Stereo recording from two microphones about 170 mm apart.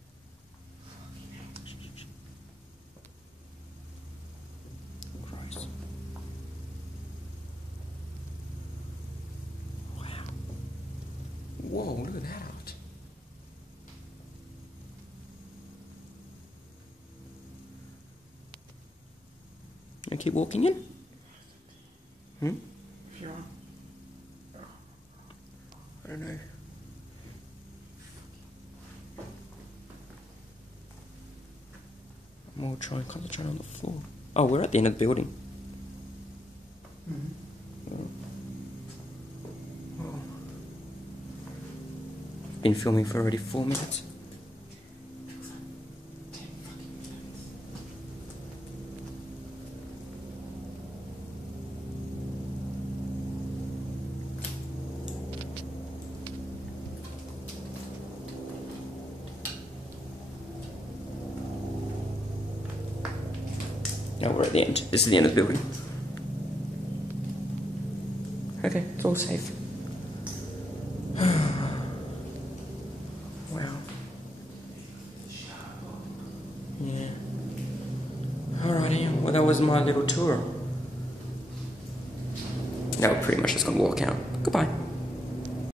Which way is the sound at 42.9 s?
20° left (ahead or behind).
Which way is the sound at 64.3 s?
35° left (ahead or behind).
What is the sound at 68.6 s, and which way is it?
A woman's voice, 5° left (ahead or behind).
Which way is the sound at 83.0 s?
10° left (ahead or behind).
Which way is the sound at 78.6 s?
35° left (ahead or behind).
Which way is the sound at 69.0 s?
15° right (ahead or behind).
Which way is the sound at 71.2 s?
35° left (ahead or behind).